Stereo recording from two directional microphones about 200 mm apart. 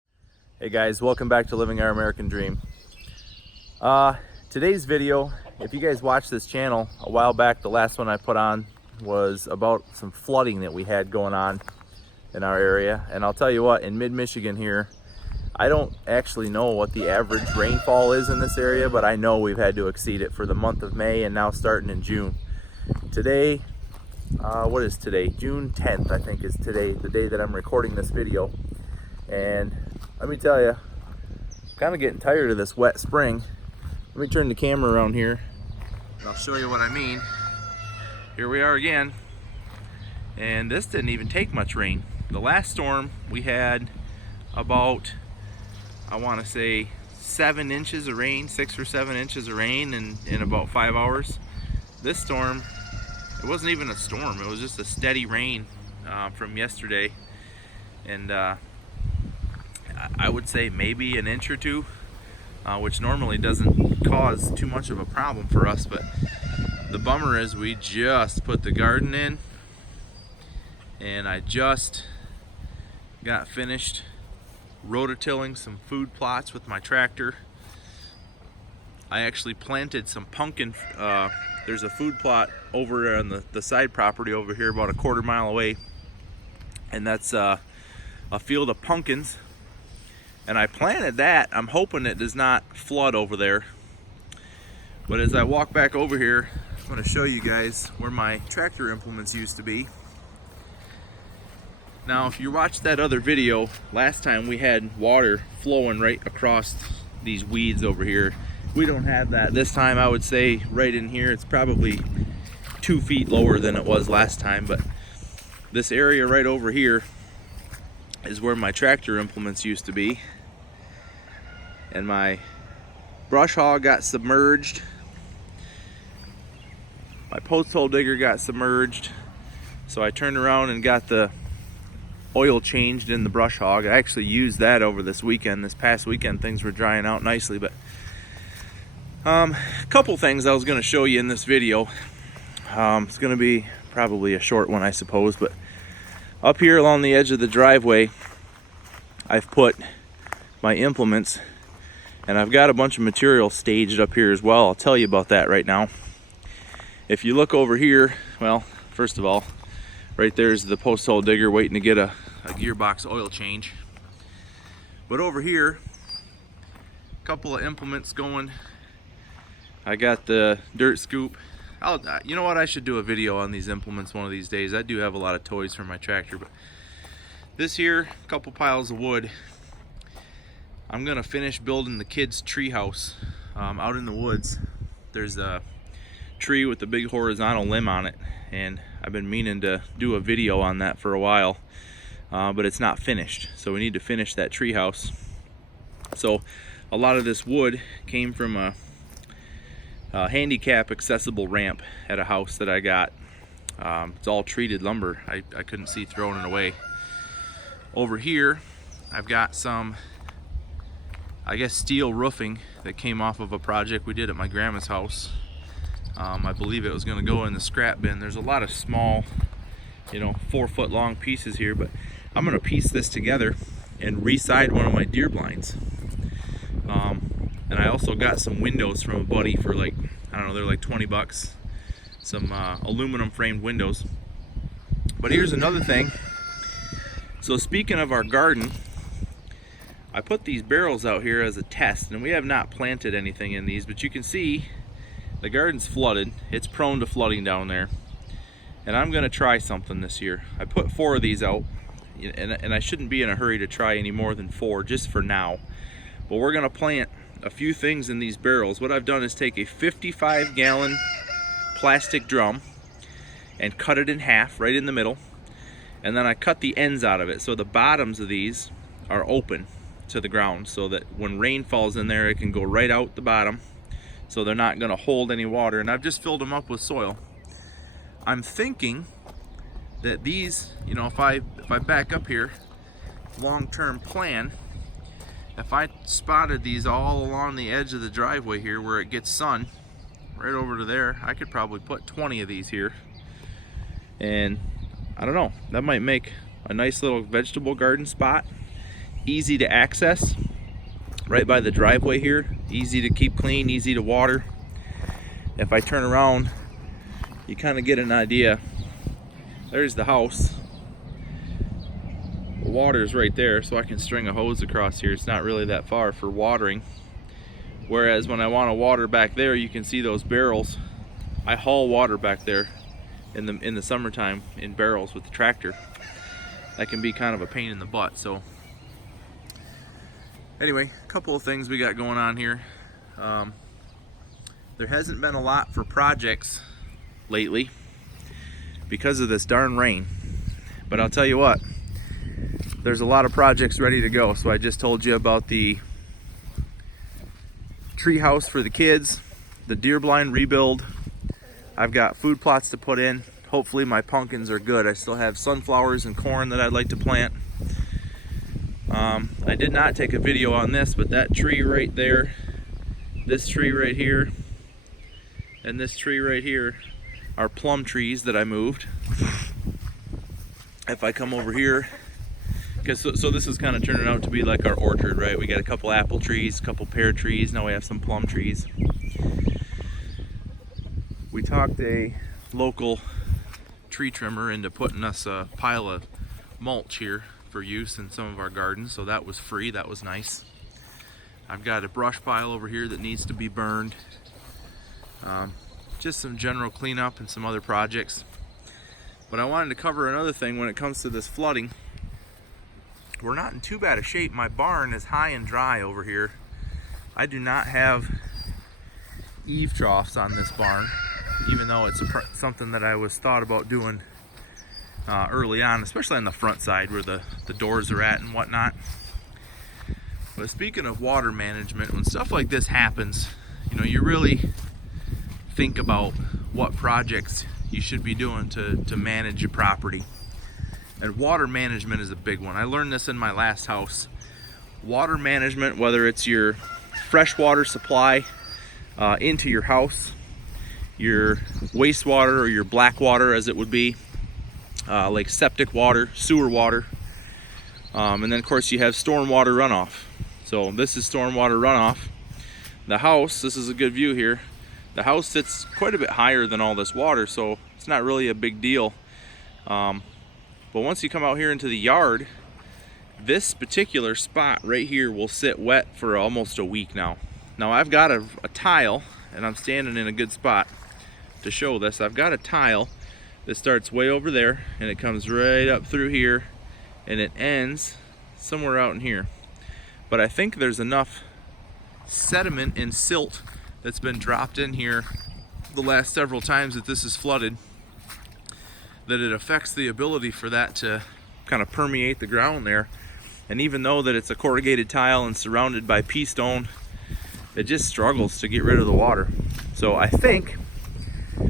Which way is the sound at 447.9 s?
25° right (ahead or behind).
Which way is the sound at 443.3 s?
Centre (ahead or behind).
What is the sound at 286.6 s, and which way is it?
Speech, 5° right (ahead or behind).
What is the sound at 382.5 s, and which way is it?
Speech, 40° right (ahead or behind).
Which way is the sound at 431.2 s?
5° right (ahead or behind).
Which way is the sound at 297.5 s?
5° right (ahead or behind).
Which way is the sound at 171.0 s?
5° right (ahead or behind).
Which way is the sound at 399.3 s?
10° right (ahead or behind).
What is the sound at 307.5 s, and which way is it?
Speech, 10° right (ahead or behind).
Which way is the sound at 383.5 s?
10° right (ahead or behind).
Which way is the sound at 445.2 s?
Centre (ahead or behind).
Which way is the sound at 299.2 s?
Centre (ahead or behind).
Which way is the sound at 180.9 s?
5° right (ahead or behind).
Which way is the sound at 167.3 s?
5° right (ahead or behind).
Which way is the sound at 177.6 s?
Centre (ahead or behind).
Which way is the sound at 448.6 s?
Centre (ahead or behind).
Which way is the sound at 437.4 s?
30° right (ahead or behind).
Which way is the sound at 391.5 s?
5° right (ahead or behind).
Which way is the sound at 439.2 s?
10° left (ahead or behind).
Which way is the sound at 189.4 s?
Centre (ahead or behind).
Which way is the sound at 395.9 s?
10° right (ahead or behind).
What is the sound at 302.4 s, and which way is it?
Speech, centre (ahead or behind).